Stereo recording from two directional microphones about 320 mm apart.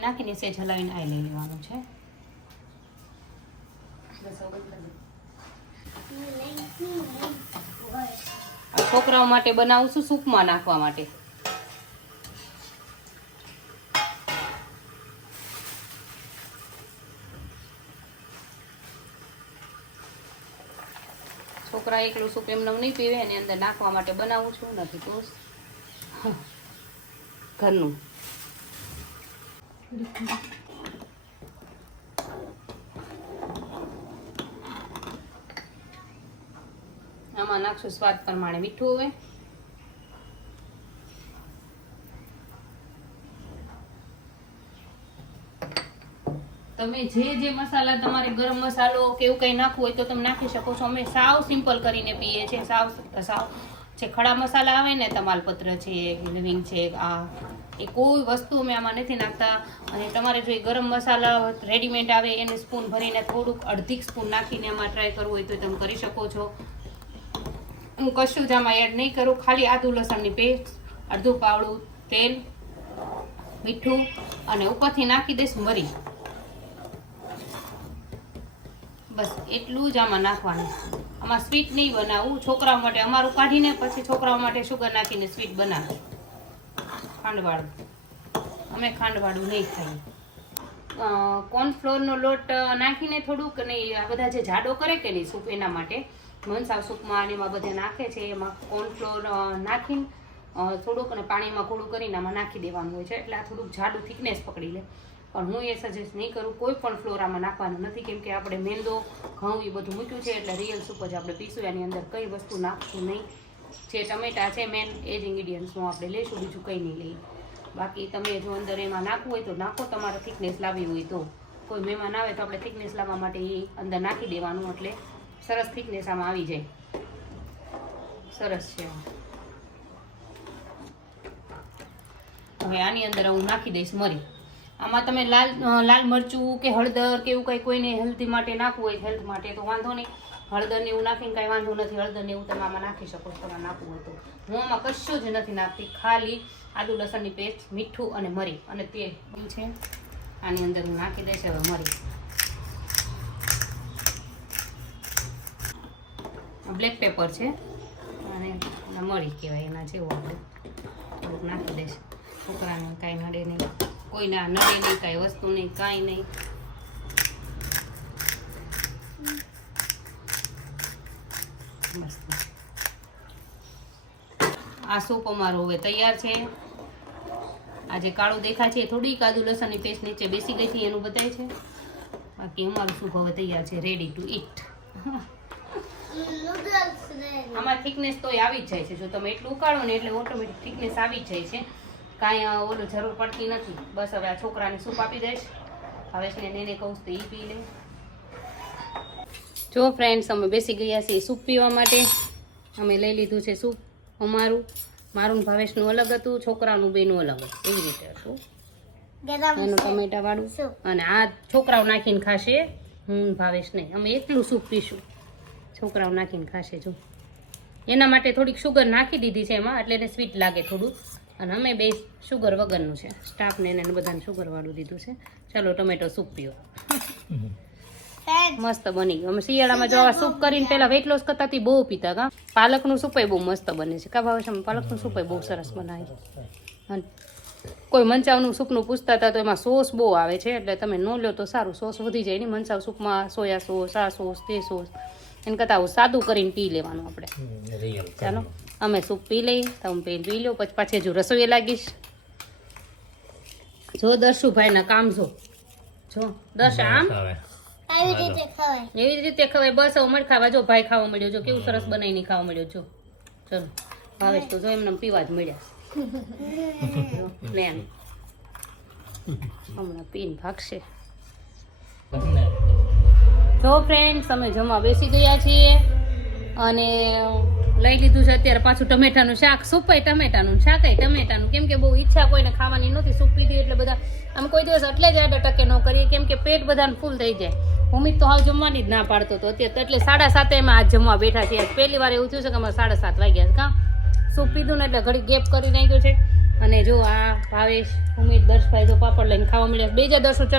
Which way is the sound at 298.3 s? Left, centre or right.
Centre.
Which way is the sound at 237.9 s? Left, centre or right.
Centre.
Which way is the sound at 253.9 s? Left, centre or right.
Centre.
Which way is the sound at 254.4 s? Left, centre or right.
Right.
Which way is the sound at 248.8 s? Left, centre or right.
Centre.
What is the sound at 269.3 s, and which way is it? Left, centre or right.
Speech, centre.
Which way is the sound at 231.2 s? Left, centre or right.
Centre.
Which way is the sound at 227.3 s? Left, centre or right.
Centre.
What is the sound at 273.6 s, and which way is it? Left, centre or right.
A woman's voice, centre.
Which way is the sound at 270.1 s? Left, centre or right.
Centre.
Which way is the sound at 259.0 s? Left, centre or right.
Right.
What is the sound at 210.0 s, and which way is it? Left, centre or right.
A woman's voice, right.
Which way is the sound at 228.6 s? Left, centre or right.
Centre.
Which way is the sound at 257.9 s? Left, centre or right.
Centre.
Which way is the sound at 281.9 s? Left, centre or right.
Centre.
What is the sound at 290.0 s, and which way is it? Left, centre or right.
A woman's voice, centre.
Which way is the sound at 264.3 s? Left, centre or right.
Right.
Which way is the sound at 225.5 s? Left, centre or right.
Right.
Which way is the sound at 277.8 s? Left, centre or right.
Right.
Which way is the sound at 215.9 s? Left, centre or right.
Right.